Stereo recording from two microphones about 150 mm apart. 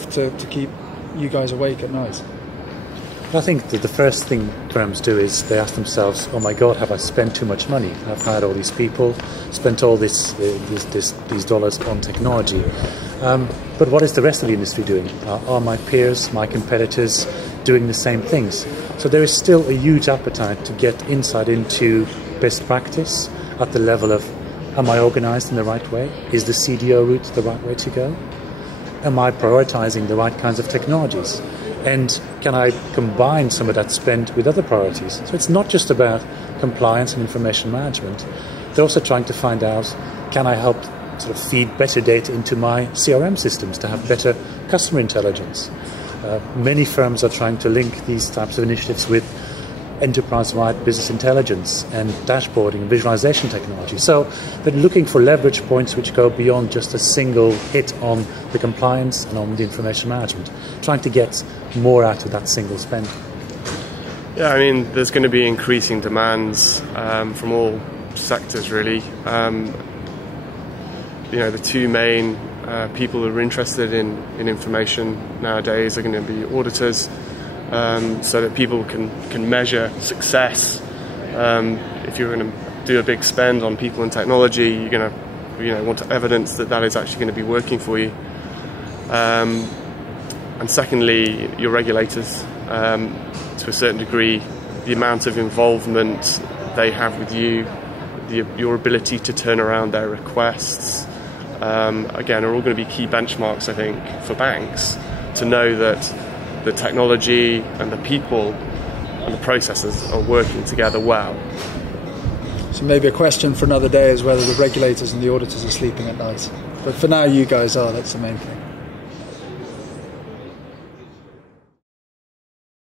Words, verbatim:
to, to keep you guys awake at night? I think that the first thing firms do is they ask themselves, oh my God, have I spent too much money? I've hired all these people, spent all this, uh, this, this these dollars on technology. Um, but what is the rest of the industry doing? Uh, are my peers, my competitors doing the same things? So there is still a huge appetite to get insight into best practice at the level of, am I organized in the right way? Is the C D O route the right way to go? Am I prioritizing the right kinds of technologies? And can I combine some of that spend with other priorities? So it's not just about compliance and information management. They're also trying to find out, can I help sort of feed better data into my C R M systems to have better customer intelligence? Uh, many firms are trying to link these types of initiatives with enterprise-wide business intelligence and dashboarding and visualization technology. So they're looking for leverage points which go beyond just a single hit on the compliance and on the information management, trying to get more out of that single spend. Yeah, I mean, there's going to be increasing demands um, from all sectors, really. Um, you know, the two main uh, people who are interested in, in information nowadays are going to be auditors, Um, so that people can, can measure success. Um, if you're going to do a big spend on people and technology, you're going to you know, want to evidence that that is actually going to be working for you. Um, and secondly, your regulators. Um, to a certain degree, the amount of involvement they have with you, the, your ability to turn around their requests, um, again, are all going to be key benchmarks, I think, for banks to know that the technology and the people and the processes are working together well. So maybe a question for another day is whether the regulators and the auditors are sleeping at night. But for now, you guys are, that's the main thing.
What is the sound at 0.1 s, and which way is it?
Speech, 50° left (ahead or behind).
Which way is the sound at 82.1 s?
10° left (ahead or behind).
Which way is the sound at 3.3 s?
25° right (ahead or behind).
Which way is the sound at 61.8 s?
20° right (ahead or behind).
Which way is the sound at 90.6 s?
15° left (ahead or behind).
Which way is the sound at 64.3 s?
15° left (ahead or behind).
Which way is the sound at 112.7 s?
55° left (ahead or behind).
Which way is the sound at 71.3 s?
15° left (ahead or behind).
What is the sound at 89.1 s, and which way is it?
Speech, 15° left (ahead or behind).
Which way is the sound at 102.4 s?
10° left (ahead or behind).